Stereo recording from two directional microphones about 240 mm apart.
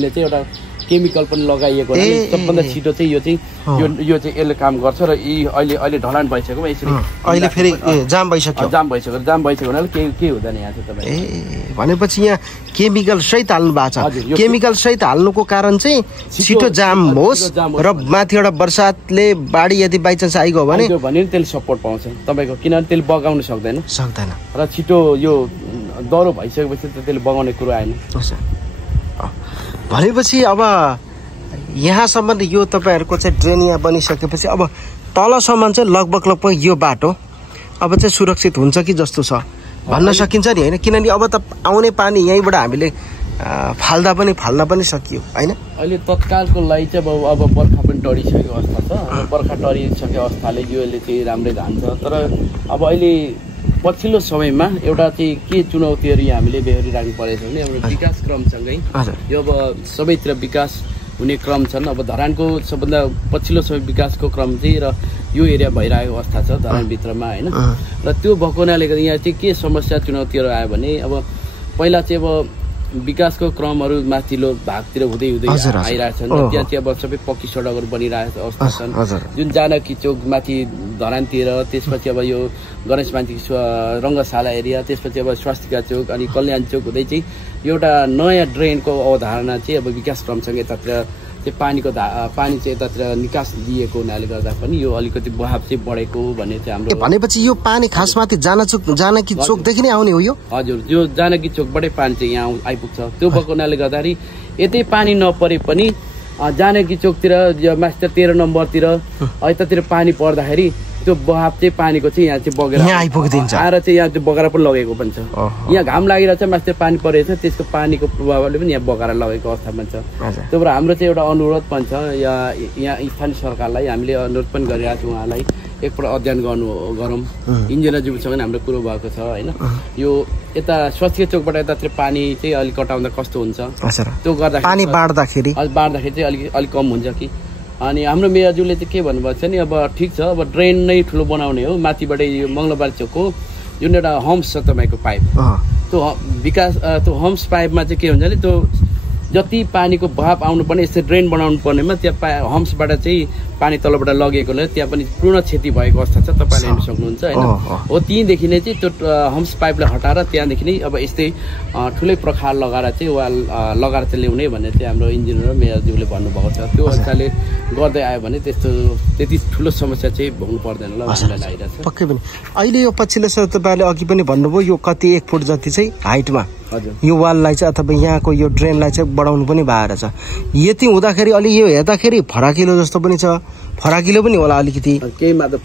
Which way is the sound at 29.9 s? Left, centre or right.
Centre.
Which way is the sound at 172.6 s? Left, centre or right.
Centre.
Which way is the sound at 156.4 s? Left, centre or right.
Centre.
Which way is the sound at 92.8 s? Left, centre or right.
Centre.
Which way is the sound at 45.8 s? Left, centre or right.
Right.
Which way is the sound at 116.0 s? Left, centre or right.
Centre.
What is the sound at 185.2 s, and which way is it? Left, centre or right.
Speech, centre.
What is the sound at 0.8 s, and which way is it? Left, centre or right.
Speech, right.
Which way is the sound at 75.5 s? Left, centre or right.
Right.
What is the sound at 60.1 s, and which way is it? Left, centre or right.
Speech, centre.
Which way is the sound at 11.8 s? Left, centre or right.
Centre.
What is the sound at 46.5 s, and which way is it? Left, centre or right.
Speech, centre.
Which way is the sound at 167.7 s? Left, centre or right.
Centre.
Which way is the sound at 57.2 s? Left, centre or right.
Right.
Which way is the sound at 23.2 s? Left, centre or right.
Centre.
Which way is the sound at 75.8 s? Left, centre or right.
Centre.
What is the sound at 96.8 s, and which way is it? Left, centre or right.
Speech, centre.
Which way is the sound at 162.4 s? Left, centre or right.
Centre.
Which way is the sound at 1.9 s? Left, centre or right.
Centre.